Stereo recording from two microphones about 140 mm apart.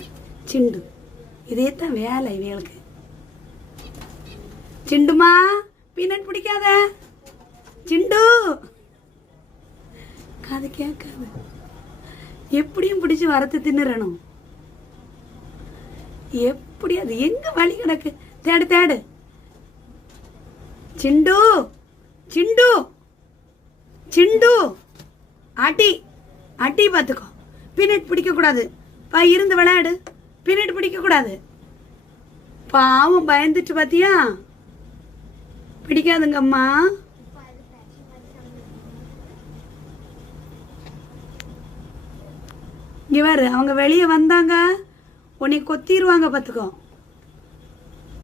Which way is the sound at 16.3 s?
15° left (ahead or behind).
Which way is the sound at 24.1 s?
15° left (ahead or behind).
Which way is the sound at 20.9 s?
15° left (ahead or behind).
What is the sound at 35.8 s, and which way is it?
Speech, 15° left (ahead or behind).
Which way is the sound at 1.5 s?
20° left (ahead or behind).